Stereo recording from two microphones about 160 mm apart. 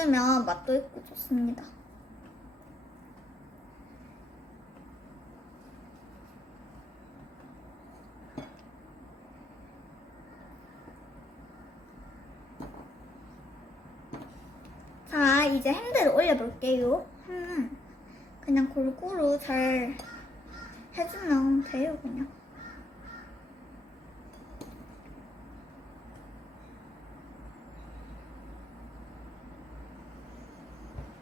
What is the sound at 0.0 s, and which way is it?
Speech, 20° left (ahead or behind).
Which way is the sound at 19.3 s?
15° left (ahead or behind).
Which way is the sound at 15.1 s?
15° left (ahead or behind).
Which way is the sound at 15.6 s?
15° left (ahead or behind).